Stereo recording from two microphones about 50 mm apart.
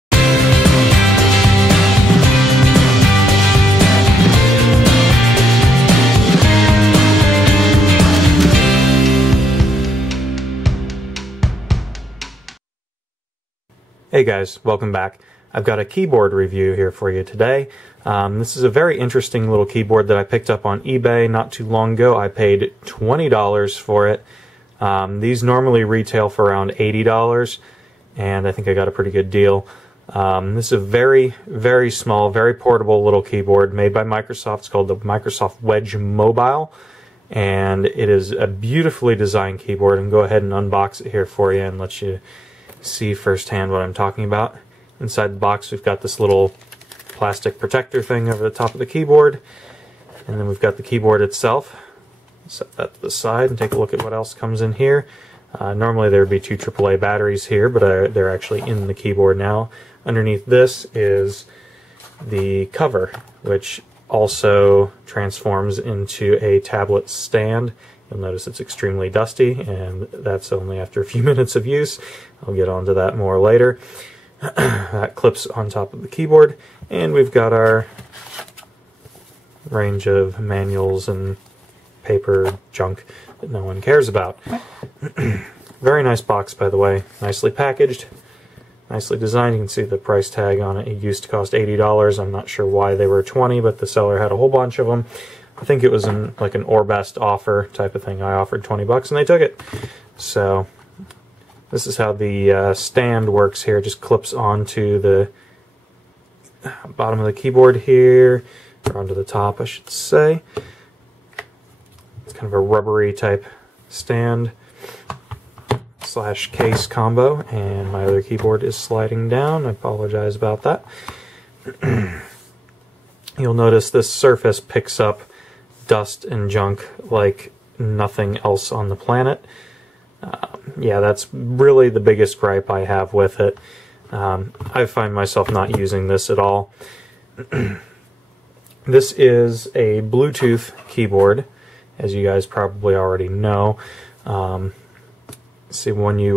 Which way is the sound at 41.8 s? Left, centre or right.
Centre.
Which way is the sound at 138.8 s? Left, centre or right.
Centre.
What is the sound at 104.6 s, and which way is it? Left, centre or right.
Speech, centre.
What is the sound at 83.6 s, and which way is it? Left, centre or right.
Speech, centre.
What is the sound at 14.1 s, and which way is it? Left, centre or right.
Speech, centre.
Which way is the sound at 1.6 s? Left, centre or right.
Centre.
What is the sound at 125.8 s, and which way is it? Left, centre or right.
Speech, centre.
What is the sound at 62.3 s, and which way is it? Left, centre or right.
Speech, centre.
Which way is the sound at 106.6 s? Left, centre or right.
Centre.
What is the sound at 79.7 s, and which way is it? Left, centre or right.
Speech, centre.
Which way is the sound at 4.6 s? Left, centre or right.
Centre.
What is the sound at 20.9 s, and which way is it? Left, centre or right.
Speech, centre.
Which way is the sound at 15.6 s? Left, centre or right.
Right.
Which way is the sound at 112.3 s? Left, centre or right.
Centre.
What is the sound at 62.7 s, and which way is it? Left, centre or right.
Speech, centre.